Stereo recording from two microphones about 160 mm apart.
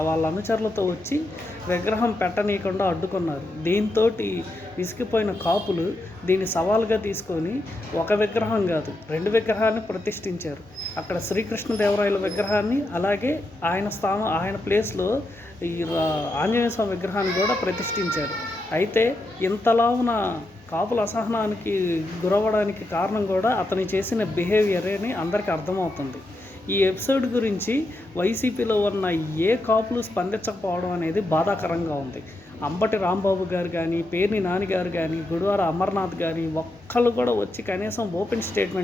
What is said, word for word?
వాళ్ళ అనుచరులతో వచ్చి విగ్రహం పెట్టనీయకుండా అడ్డుకున్నారు. దీంతో విసిగిపోయిన కాపులు దీన్ని సవాల్గా తీసుకొని ఒక విగ్రహం కాదు రెండు విగ్రహాన్ని ప్రతిష్ఠించారు. అక్కడ శ్రీకృష్ణదేవరాయల విగ్రహాన్ని, అలాగే ఆయన స్థానం ఆయన ప్లేస్లో ఈ ఆంజనేయ స్వామి విగ్రహాన్ని కూడా ప్రతిష్ఠించారు. అయితే ఇంతలా ఉన్న కాపుల అసహనానికి గురవడానికి కారణం కూడా అతను చేసిన బిహేవియరే అని అందరికీ అర్థమవుతుంది. ఈ ఎపిసోడ్ గురించి వైసీపీలో ఉన్న ఏ కాపులు స్పందించకపోవడం అనేది బాధాకరంగా ఉంది. అంబటి రాంబాబు గారు కానీ, పేర్ని నాని గారు కానీ, గుడివార అమర్నాథ్ కానీ ఒక్కళ్ళు కూడా వచ్చి కనీసం ఓపెన్ స్టేట్మెంట్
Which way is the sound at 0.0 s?
15° left (ahead or behind).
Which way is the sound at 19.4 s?
15° left (ahead or behind).